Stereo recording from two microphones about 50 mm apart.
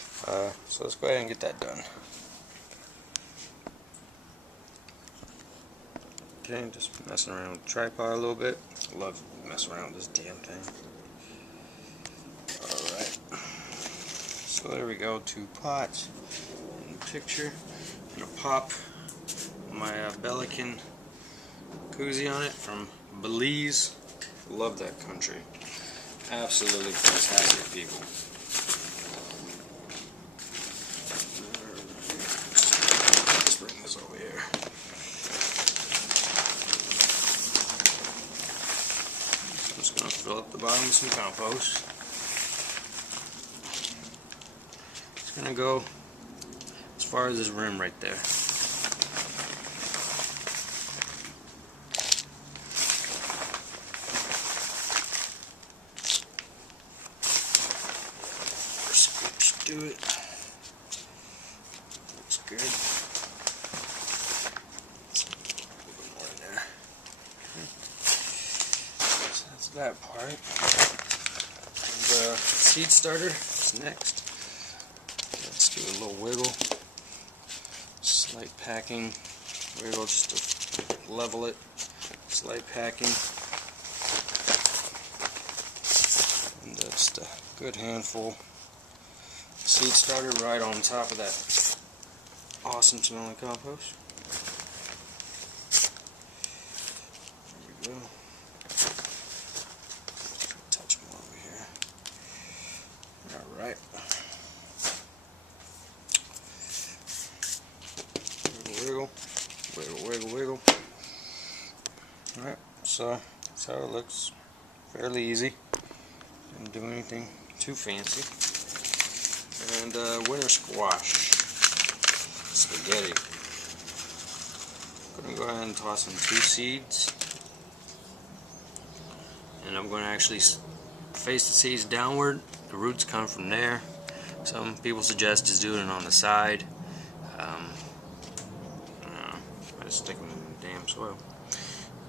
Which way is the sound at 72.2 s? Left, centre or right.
Right.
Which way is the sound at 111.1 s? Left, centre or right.
Right.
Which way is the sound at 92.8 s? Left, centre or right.
Right.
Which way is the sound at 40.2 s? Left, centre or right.
Right.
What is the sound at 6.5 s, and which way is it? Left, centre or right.
Speech, right.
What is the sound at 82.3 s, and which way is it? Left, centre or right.
Speech, right.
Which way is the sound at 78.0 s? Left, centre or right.
Centre.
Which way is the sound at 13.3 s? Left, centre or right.
Right.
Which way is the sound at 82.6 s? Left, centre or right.
Right.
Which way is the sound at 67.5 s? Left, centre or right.
Right.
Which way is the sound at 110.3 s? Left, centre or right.
Centre.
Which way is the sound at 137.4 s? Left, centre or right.
Right.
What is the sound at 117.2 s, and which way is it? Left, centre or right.
Speech, centre.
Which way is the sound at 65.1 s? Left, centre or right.
Centre.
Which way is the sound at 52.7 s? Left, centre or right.
Right.